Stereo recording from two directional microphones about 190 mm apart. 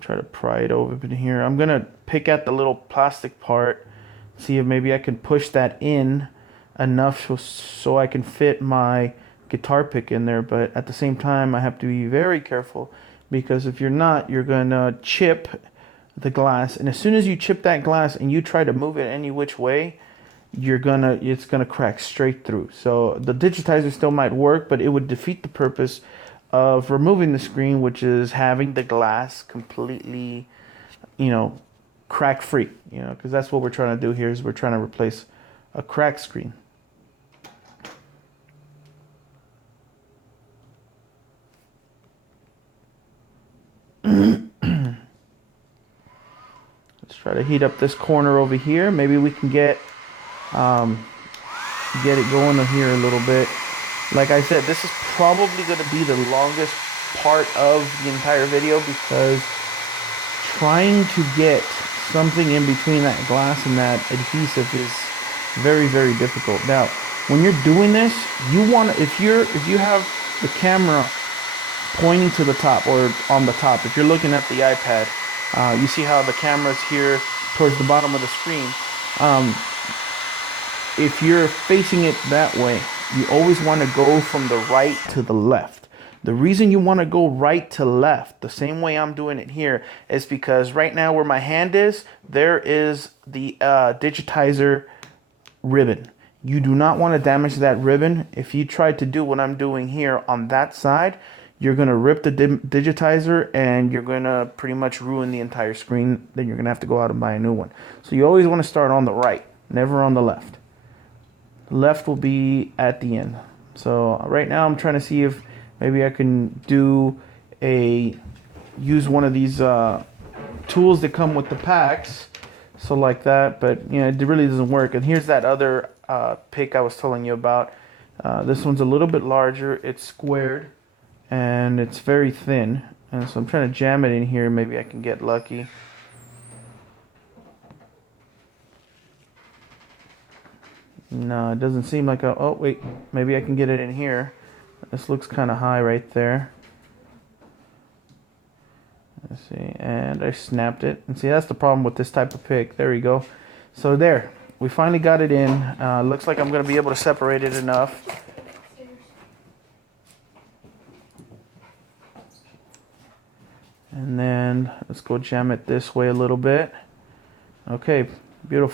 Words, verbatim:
try to pry it open here. I'm gonna pick at the little plastic part, see if maybe I can push that in enough so, so I can fit my guitar pick in there. But at the same time, I have to be very careful, because if you're not, you're gonna chip the glass, and as soon as you chip that glass and you try to move it any which way, you're gonna it's gonna crack straight through. So the digitizer still might work, but it would defeat the purpose of removing the screen, which is having the glass completely, you know, crack free, you know, because that's what we're trying to do here, is we're trying to replace a crack screen. Let's try to heat up this corner over here. Maybe we can get um, get it going here a little bit. Like I said, this is probably going to be the longest part of the entire video, because trying to get something in between that glass and that adhesive is very, very difficult. Now, when you're doing this, you want to, if you're, if you have the camera pointing to the top or on the top, if you're looking at the iPad, uh, you see how the camera's here towards the bottom of the screen. Um, if you're facing it that way, you always want to go from the right to the left. The reason you want to go right to left, the same way I'm doing it here, is because right now where my hand is, there is the uh, digitizer ribbon. You do not want to damage that ribbon. If you try to do what I'm doing here on that side, you're going to rip the digitizer and you're going to pretty much ruin the entire screen. Then you're going to have to go out and buy a new one. So you always want to start on the right, never on the left. Left will be at the end. So right now I'm trying to see if maybe I can do a use one of these uh, tools that come with the packs, so like that. But you know, it really doesn't work. And here's that other uh, pick I was telling you about. Uh, this one's a little bit larger. It's squared and it's very thin, and so I'm trying to jam it in here. Maybe I can get lucky. No, it doesn't seem like a... Oh, wait. Maybe I can get it in here. This looks kind of high right there. Let's see. And I snapped it. And see, that's the problem with this type of pick. There we go. So there. We finally got it in. Uh, looks like I'm going to be able to separate it enough. And then let's go jam it this way a little bit. Okay. Beautiful.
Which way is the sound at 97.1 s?
20° right (ahead or behind).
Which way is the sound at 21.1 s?
30° right (ahead or behind).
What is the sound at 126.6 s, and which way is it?
Speech, 30° right (ahead or behind).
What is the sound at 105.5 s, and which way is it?
Speech, 20° right (ahead or behind).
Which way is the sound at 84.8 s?
20° right (ahead or behind).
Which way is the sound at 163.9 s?
30° right (ahead or behind).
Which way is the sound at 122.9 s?
25° right (ahead or behind).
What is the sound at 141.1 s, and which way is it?
Speech, 30° right (ahead or behind).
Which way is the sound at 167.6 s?
30° right (ahead or behind).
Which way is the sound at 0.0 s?
30° right (ahead or behind).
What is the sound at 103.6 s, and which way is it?
Speech, 20° right (ahead or behind).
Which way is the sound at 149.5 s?
30° right (ahead or behind).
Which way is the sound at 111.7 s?
30° right (ahead or behind).